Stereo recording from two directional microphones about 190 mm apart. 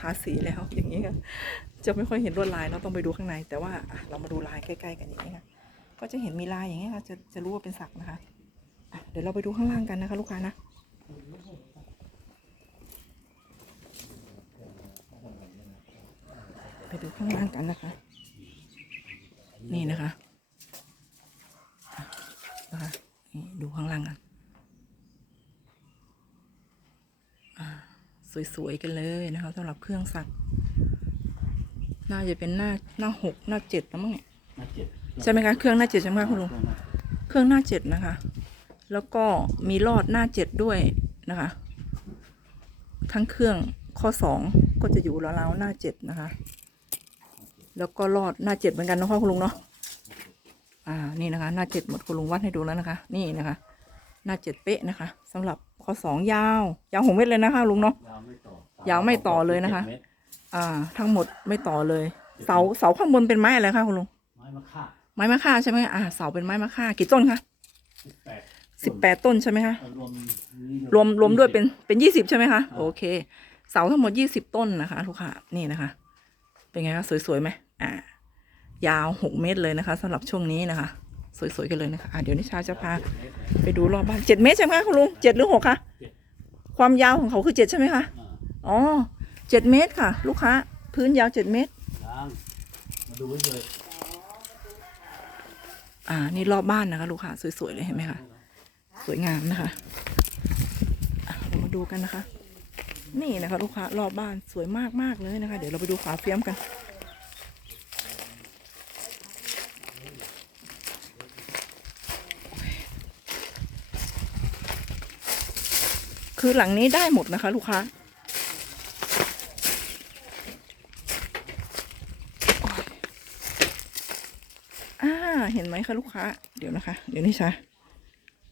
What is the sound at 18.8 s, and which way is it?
Bird, 50° right (ahead or behind).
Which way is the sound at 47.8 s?
15° right (ahead or behind).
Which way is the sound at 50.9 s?
5° right (ahead or behind).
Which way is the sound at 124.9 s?
10° left (ahead or behind).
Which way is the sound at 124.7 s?
45° left (ahead or behind).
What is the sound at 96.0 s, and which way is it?
Speech, 5° right (ahead or behind).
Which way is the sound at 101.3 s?
10° left (ahead or behind).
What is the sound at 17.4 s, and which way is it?
Speech, 25° left (ahead or behind).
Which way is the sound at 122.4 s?
45° left (ahead or behind).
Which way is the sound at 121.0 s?
45° left (ahead or behind).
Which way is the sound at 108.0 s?
45° left (ahead or behind).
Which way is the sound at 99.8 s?
55° left (ahead or behind).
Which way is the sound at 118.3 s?
50° left (ahead or behind).